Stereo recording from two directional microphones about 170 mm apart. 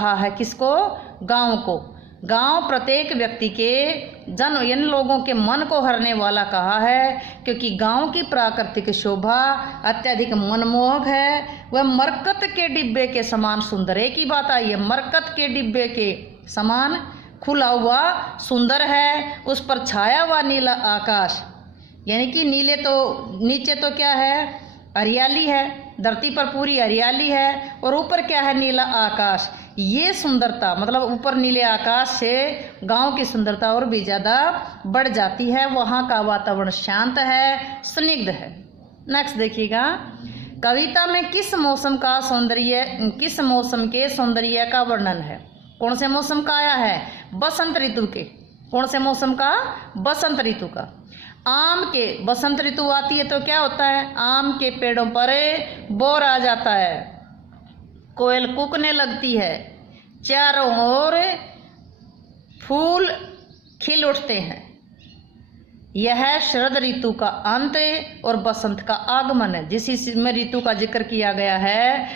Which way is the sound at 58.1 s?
10° left (ahead or behind).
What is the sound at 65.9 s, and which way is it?
A woman's voice, 15° left (ahead or behind).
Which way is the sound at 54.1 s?
10° left (ahead or behind).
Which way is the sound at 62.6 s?
10° left (ahead or behind).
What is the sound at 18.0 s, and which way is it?
A woman's voice, 10° left (ahead or behind).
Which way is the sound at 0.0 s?
10° left (ahead or behind).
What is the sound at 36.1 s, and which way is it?
A woman's voice, 15° left (ahead or behind).